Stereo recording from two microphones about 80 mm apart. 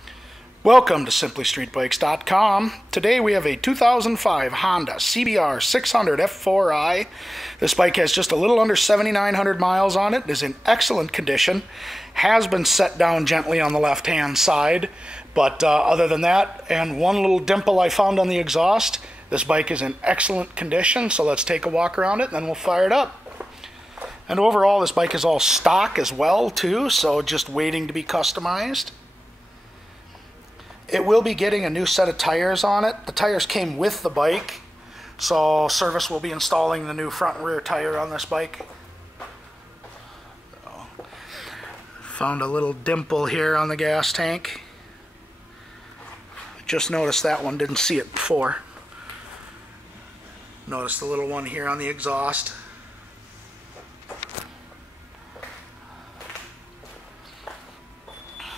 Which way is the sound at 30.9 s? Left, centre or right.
Centre.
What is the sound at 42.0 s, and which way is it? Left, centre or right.
Speech, centre.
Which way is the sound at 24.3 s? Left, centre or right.
Centre.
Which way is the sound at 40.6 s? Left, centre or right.
Centre.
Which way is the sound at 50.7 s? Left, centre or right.
Right.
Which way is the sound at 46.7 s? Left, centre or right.
Centre.